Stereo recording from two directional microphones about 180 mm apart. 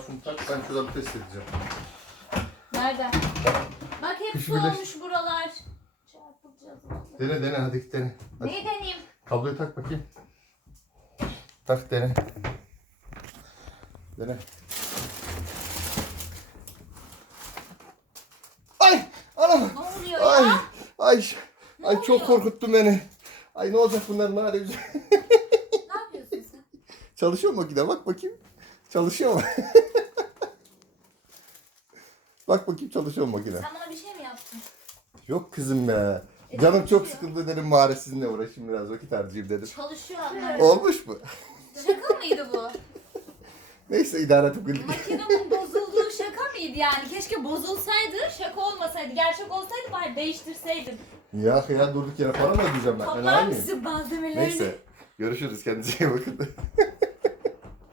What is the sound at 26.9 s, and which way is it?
Speech, 40° right (ahead or behind).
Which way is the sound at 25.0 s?
35° right (ahead or behind).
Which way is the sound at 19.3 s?
40° right (ahead or behind).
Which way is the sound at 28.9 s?
40° right (ahead or behind).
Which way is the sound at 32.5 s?
35° right (ahead or behind).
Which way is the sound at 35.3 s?
25° right (ahead or behind).